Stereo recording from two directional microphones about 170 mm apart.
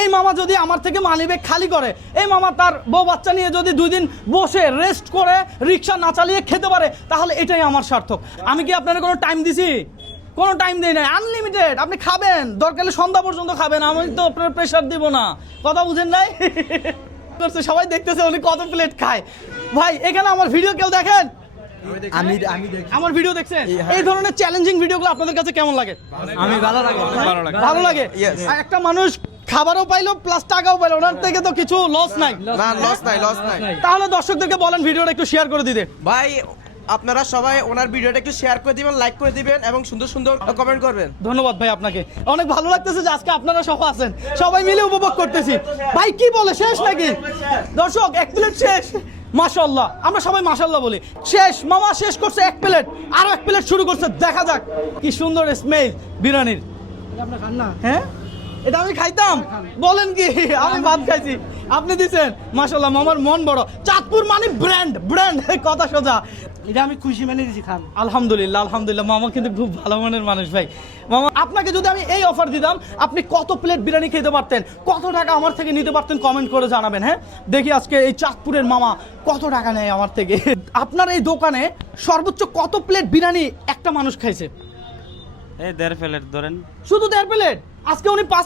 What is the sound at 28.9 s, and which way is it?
A man's voice, centre (ahead or behind).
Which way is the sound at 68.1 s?
20° left (ahead or behind).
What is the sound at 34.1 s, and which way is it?
A man's voice, 15° left (ahead or behind).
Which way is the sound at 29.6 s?
25° left (ahead or behind).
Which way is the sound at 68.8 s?
25° left (ahead or behind).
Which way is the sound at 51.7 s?
20° left (ahead or behind).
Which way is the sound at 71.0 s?
5° left (ahead or behind).